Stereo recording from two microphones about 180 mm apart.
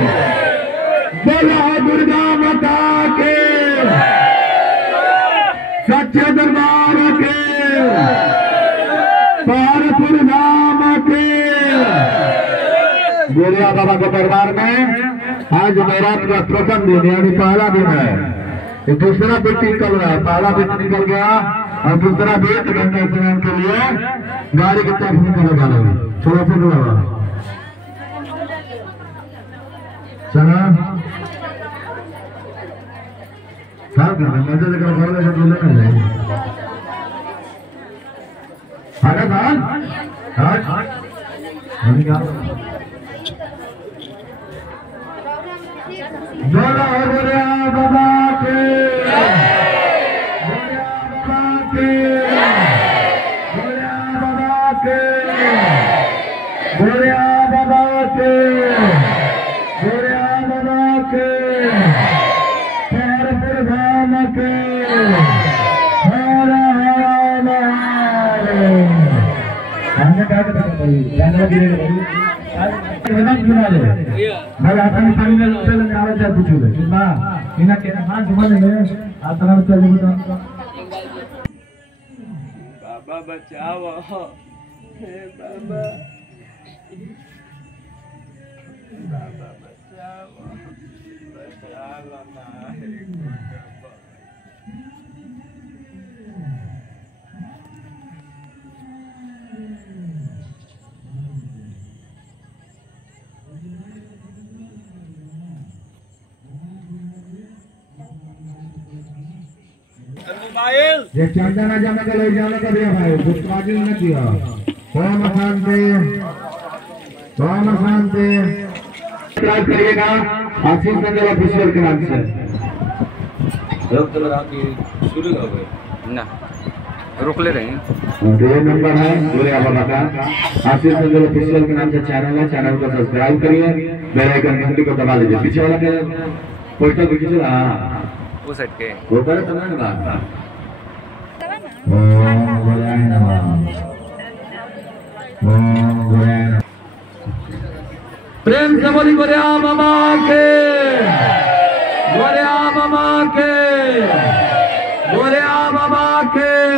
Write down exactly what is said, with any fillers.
बोलो दुर्गा माता के, सच्चे दरबार के, पारपुर धाम के। गोरिया बाबा के दरबार में आज मेरा प्रथम दिन यानी पहला दिन है। दूसरा बेट निकल रहा है, पहला बेट निकल गया और दूसरा बेट गंगा स्नान के लिए गाड़ी की तरफ निकल जा रहा है। चलो फिर बाबा चला मजे लेकर घर लेकर बोले कर जाएंगे। आगे साल बोला बोलिया बाबा के, बोलिया बाबा के, बोलिया बाबा के, बोलिया बाबा के, बोलिया बाबा के, पारपुर धाम के। हर हर महादेव। हमने क्या करना चाहिए? जानवर गिरेगा भाई आपने पानी में उसे लगाना चाहे कुछ भी कितना इना के हाथ घुमाने में आतना में चल बता बाबा बचाओ हे बाबा बाबा बचाओ बचाओ ना हे ये चांदा ना जाने का ले जाने का दिया भाई गुस्ताखी न किया। ओम शांति ओम शांति प्राप्त करिएगा आशीष नगर ऑफिसर के नाम से। रोक तो लगा के शुरू हो गए ना रोक ले रहे हैं। ये नंबर है गोरिया बाबा का आशीष नगर ऑफिसर के नाम से चैनल है। चैनल को सब्सक्राइब करिए, बेल आइकन घंटी को दबा लीजिए। पीछे वाला के पोस्टर पीछे चला वो सेट के वो करे तो ना बात ओम गोरिया नमः ओम गोरिया नमः। प्रेम से बोली गोरिया बाबा के, गोरिया बाबा के, गोरिया बाबा के।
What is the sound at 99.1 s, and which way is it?
Whale vocalization, 65° right (ahead or behind).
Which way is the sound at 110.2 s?
70° left (ahead or behind).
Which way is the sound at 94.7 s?
60° right (ahead or behind).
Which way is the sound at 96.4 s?
50° right (ahead or behind).